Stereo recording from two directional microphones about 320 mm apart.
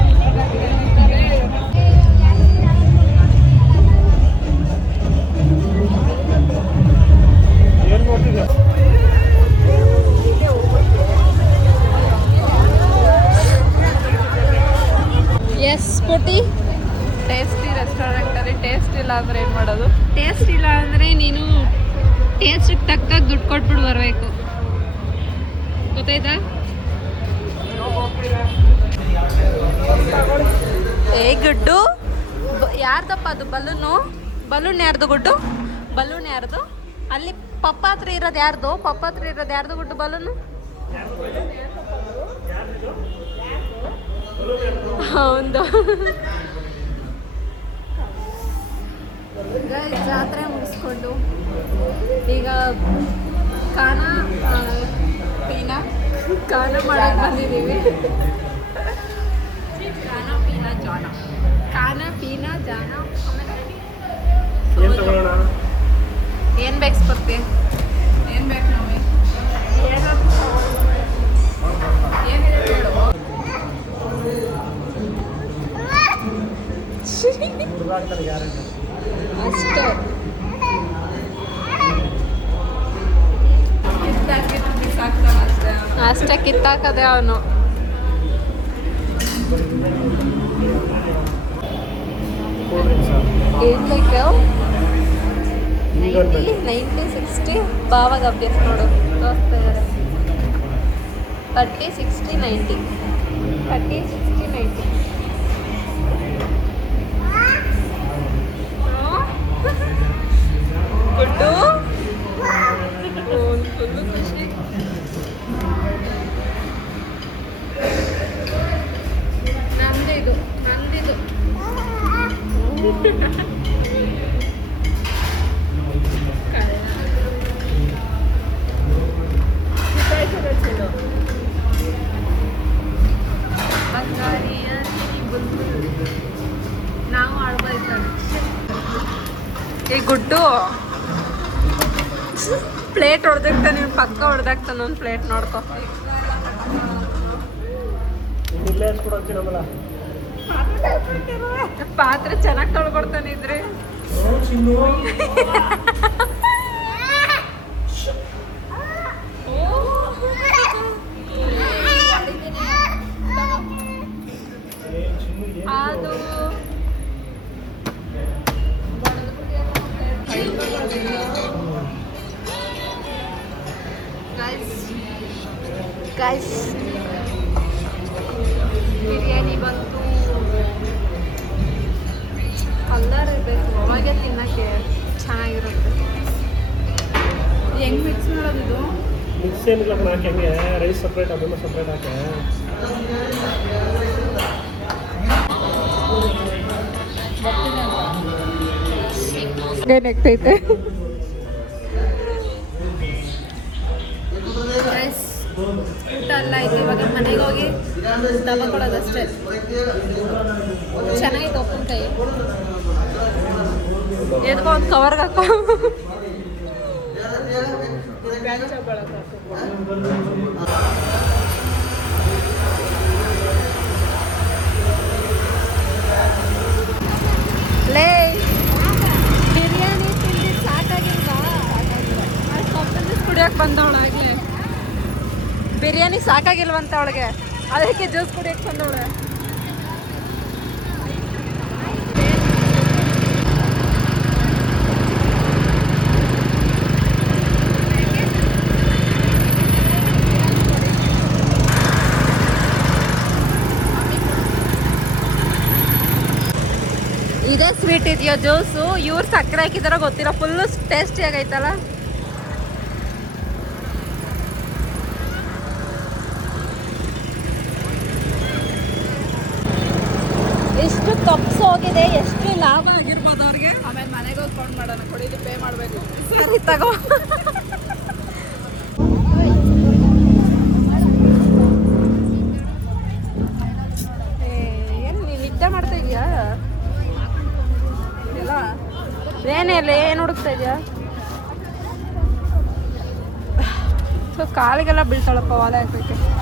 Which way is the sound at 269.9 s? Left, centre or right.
Centre.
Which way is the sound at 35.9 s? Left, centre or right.
Centre.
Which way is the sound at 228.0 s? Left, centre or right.
Centre.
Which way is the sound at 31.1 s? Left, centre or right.
Centre.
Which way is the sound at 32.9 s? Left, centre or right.
Centre.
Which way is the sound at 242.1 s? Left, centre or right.
Centre.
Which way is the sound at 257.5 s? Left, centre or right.
Centre.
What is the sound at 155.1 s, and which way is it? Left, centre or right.
Speech, centre.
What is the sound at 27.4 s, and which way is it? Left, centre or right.
Music, centre.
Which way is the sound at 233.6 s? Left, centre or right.
Centre.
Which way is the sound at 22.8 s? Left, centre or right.
Centre.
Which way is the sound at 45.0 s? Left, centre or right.
Centre.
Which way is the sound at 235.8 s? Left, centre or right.
Centre.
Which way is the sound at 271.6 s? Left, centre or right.
Centre.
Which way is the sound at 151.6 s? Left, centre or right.
Centre.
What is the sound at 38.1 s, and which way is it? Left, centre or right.
A woman's voice, centre.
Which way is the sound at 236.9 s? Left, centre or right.
Centre.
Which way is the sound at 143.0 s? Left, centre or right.
Centre.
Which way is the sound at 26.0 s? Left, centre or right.
Centre.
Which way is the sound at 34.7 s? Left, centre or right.
Left.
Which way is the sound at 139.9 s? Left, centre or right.
Centre.